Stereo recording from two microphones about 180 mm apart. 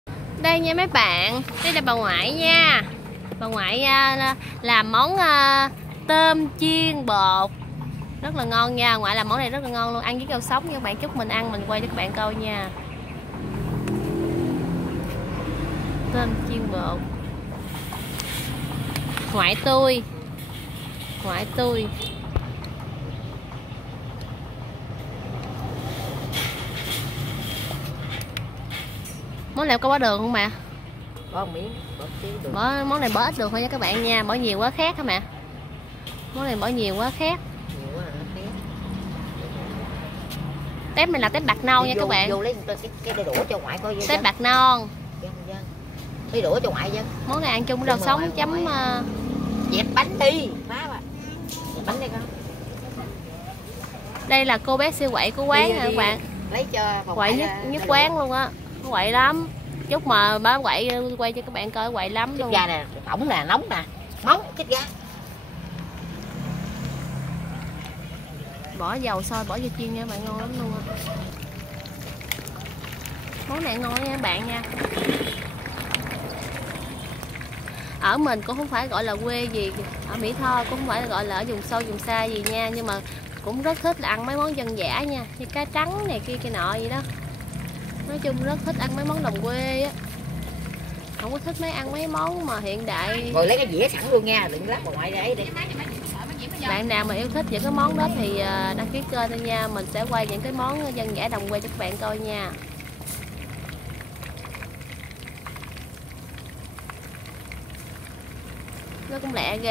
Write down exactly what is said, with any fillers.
Đây nha mấy bạn, đây là bà ngoại nha. Bà ngoại làm món tôm chiên bột rất là ngon nha. Ngoại làm món này rất là ngon luôn, ăn với rau sống nha các bạn. Chúc mình ăn, mình quay cho các bạn coi nha. Tôm chiên bột. Ngoại tôi Ngoại tôi Món này có bỏ đường không mẹ? Bỏ miếng, bỏ đường. Bỏ, món này bỏ ít đường thôi nha các bạn nha. Bỏ nhiều quá khét hả mẹ? Món này bỏ nhiều quá khét. Nhiều quá khét. Tép mình là tép bạc non nha vô, các bạn. Vô lấy cái, cái, cái đũa cho ngoại coi. Tép dân. Bạc non. Dân, dân. Cái đũa cho ngoại dân. Món này ăn chung với rau sống ngoại, chấm ngoại. Uh... dẹp bánh đi má bà. Dẹp bánh đi con. Đây là cô bé siêu quậy của quán nha các bạn. Lấy cho quậy nhất nhất quán luôn á. Quậy lắm. Chút mà bá quậy quay cho các bạn coi, quậy lắm luôn. Gà nè, ổng nè, nóng nè. Móng chết gà. Bỏ dầu sôi, bỏ vô chiên nha bạn, ngon lắm luôn á. Món này ngon nha các bạn nha. Ở mình cũng không phải gọi là quê gì, ở Mỹ Tho cũng không phải gọi là ở vùng sâu vùng xa gì nha, nhưng mà cũng rất thích là ăn mấy món dân dã nha, như cá trắng này kia kia nọ gì đó. Nói chung rất thích ăn mấy món đồng quê á. Không có thích mấy ăn mấy món mà hiện đại. Rồi lấy cái dĩa sẵn luôn nha, đừng lát vào ngoại đấy đi. Bạn nào mà yêu thích những cái món đó thì đăng ký kênh thôi nha, mình sẽ quay những cái món dân dã đồng quê cho các bạn coi nha. Nó cũng lẹ ghê.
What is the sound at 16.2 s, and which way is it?
Vehicle, 5° left (ahead or behind).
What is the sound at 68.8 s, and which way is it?
Speech, 10° left (ahead or behind).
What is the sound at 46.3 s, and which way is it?
Speech, 5° right (ahead or behind).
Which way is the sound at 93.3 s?
55° right (ahead or behind).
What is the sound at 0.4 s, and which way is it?
A child's voice, centre (ahead or behind).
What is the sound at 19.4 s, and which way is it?
A child's voice, 5° right (ahead or behind).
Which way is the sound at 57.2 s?
10° left (ahead or behind).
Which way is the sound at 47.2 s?
5° left (ahead or behind).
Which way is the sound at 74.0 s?
10° left (ahead or behind).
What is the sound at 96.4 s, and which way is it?
Speech, centre (ahead or behind).